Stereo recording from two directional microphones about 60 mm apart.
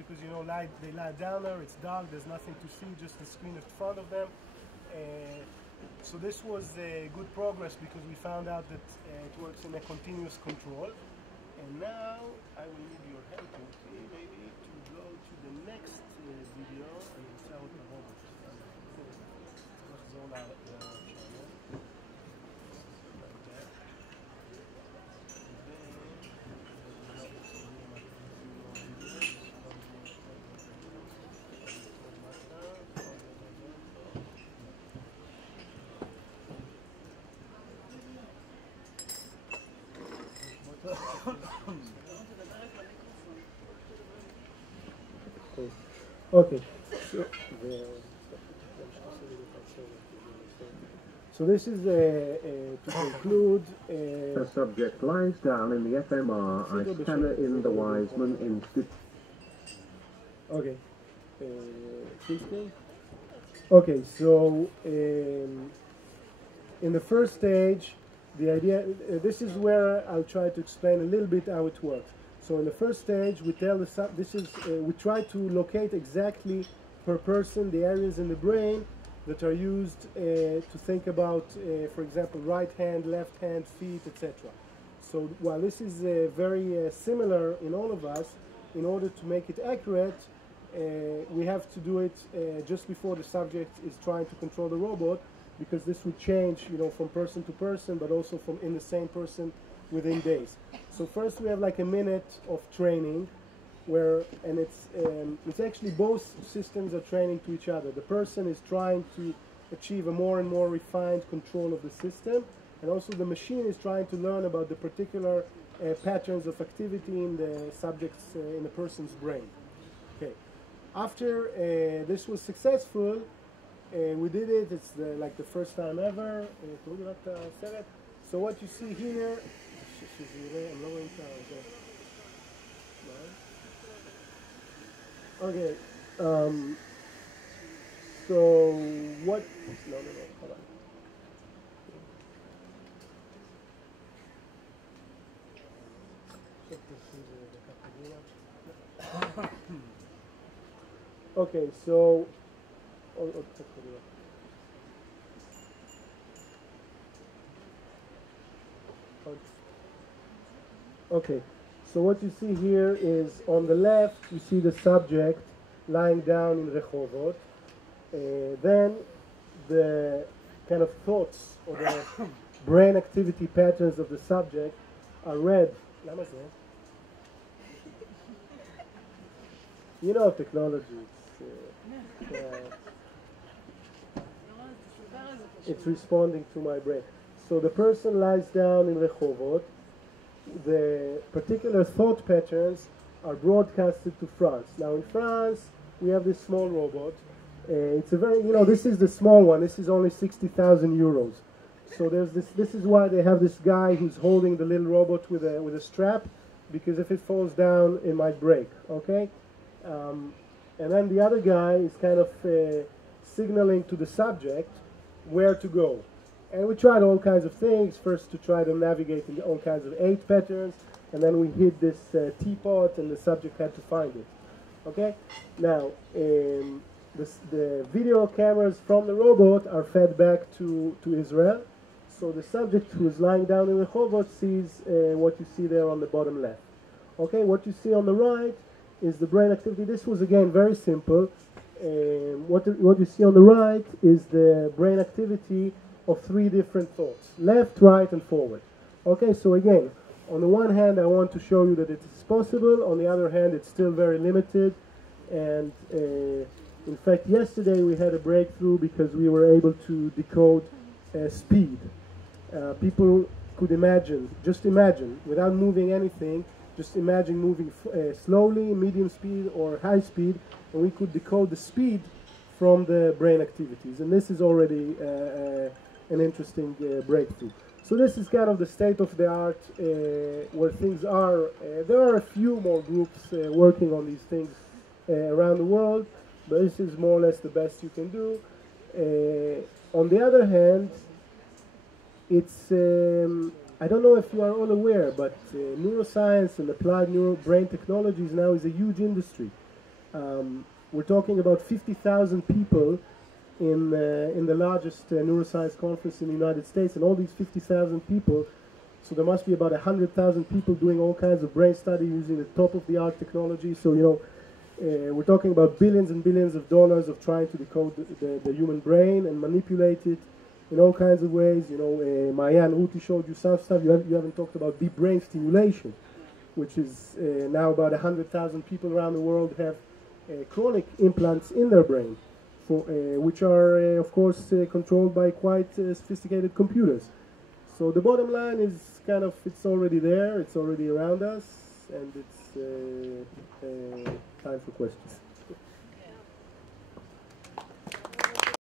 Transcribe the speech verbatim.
because, you know, lie, they lie down there, it's dark, there's nothing to see, just the screen in front of them. Uh, so this was a good progress because we found out that uh, it works in a continuous control. And now I will need your help, okay, maybe to go to the next uh, video and install the robot. לחזור לצ'אנל. Okay, so, so this is uh, uh, to conclude. Uh, the subject lies down in the F M R I scanner in the Weizmann Institute. Okay, uh, okay. So um, in the first stage, the idea. Uh, this is where I'll try to explain a little bit how it works. So in the first stage, we tell the sub. This is uh, we try to locate exactly per person the areas in the brain that are used uh, to think about, uh, for example, right hand, left hand, feet, et cetera. So while this is uh, very uh, similar in all of us, in order to make it accurate, uh, we have to do it uh, just before the subject is trying to control the robot, because this would change, you know, from person to person, but also from in the same person within days. So first we have like a minute of training, where and it's um, it's actually both systems are training to each other. The person is trying to achieve a more and more refined control of the system, and also the machine is trying to learn about the particular uh, patterns of activity in the subject's uh, in the person's brain. Okay. After uh, this was successful, uh, we did it. It's the, like the first time ever. So what you see here. Okay, um, so what, no, no, no, hold on. Okay, so, oh, oh, okay. So what you see here is on the left, you see the subject lying down in Rehovot. Uh, then the kind of thoughts or the brain activity patterns of the subject are read. You know, technology, it's, uh, uh, it's responding to my brain. So the person lies down in Rehovot. The particular thought patterns are broadcasted to France. Now in France, we have this small robot. Uh, it's a very, you know, this is the small one. This is only sixty thousand euros. So there's this, this is why they have this guy who's holding the little robot with a, with a strap, because if it falls down, it might break, okay? Um, and then the other guy is kind of uh, signaling to the subject where to go. And we tried all kinds of things, first to try to navigate in all kinds of eight patterns, and then we hid this uh, teapot and the subject had to find it. Okay? Now, um, this, the video cameras from the robot are fed back to, to Israel. So the subject who is lying down in the Rehovot sees uh, what you see there on the bottom left. Okay, what you see on the right is the brain activity. This was, again, very simple. Um, what, what you see on the right is the brain activity of three different thoughts, left, right, and forward. Okay, so again, on the one hand, I want to show you that it is possible. On the other hand, it's still very limited. And uh, in fact, yesterday we had a breakthrough because we were able to decode uh, speed. Uh, people could imagine, just imagine, without moving anything, just imagine moving uh, slowly, medium speed, or high speed, and we could decode the speed from the brain activities. And this is already uh, uh, an interesting uh, breakthrough. So this is kind of the state of the art uh, where things are. Uh, there are a few more groups uh, working on these things uh, around the world, but this is more or less the best you can do. Uh, on the other hand, it's, um, I don't know if you are all aware, but uh, neuroscience and applied neuro brain technologies now is a huge industry. Um, we're talking about fifty thousand people in, uh, in the largest uh, neuroscience conference in the United States, and all these fifty thousand people, so there must be about one hundred thousand people doing all kinds of brain study using the top-of-the-art technology. So, you know, uh, we're talking about billions and billions of dollars of trying to decode the, the, the human brain and manipulate it in all kinds of ways. You know, uh, Maya and Ruti showed you some stuff. You, have, you haven't talked about deep brain stimulation, which is uh, now about one hundred thousand people around the world have uh, chronic implants in their brain, for, uh, which are, uh, of course, uh, controlled by quite uh, sophisticated computers. So the bottom line is kind of, it's already there, it's already around us, and it's uh, uh, time for questions.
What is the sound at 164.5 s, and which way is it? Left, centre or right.
Speech, left.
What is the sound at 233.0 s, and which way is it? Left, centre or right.
Speech, centre.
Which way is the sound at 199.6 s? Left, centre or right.
Right.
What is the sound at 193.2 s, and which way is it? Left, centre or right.
Speech, centre.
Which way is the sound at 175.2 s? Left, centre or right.
Centre.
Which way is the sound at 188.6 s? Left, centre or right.
Centre.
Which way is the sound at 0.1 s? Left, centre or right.
Right.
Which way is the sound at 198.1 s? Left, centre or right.
Centre.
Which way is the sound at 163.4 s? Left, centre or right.
Centre.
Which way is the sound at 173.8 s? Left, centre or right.
Left.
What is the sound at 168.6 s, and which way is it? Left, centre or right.
Speech, centre.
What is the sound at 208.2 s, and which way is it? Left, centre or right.
Speech, centre.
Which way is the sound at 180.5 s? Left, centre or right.
Left.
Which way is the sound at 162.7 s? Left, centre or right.
Centre.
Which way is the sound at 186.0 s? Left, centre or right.
Centre.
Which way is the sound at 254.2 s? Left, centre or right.
Centre.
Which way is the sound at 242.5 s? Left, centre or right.
Centre.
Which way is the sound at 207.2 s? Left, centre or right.
Right.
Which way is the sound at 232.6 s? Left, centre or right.
Centre.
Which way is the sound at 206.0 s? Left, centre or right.
Centre.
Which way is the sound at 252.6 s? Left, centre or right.
Centre.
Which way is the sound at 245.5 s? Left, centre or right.
Centre.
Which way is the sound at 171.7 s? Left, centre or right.
Right.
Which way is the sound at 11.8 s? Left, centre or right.
Right.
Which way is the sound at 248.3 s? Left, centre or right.
Left.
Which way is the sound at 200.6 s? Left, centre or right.
Centre.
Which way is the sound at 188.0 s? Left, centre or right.
Centre.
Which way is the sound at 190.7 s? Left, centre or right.
Centre.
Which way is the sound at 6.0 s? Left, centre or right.
Right.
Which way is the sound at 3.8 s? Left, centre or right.
Centre.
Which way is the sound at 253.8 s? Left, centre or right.
Centre.